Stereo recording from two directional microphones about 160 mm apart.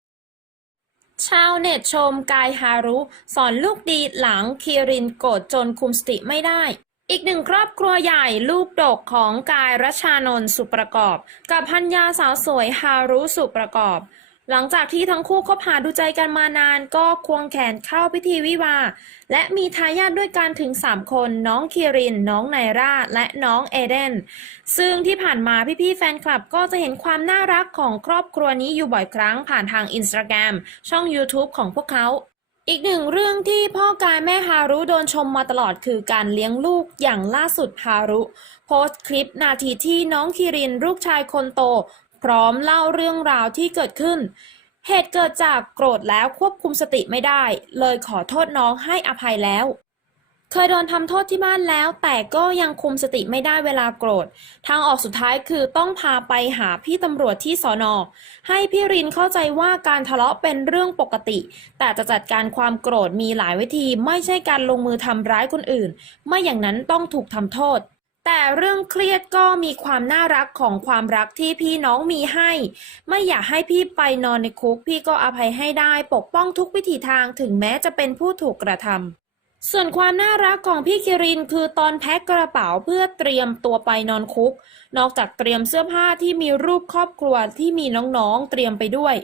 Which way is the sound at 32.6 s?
30° right (ahead or behind).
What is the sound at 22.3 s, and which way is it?
A woman's voice, 45° right (ahead or behind).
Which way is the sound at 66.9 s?
35° right (ahead or behind).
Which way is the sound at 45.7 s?
50° right (ahead or behind).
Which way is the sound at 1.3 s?
30° right (ahead or behind).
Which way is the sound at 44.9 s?
30° right (ahead or behind).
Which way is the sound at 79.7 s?
30° right (ahead or behind).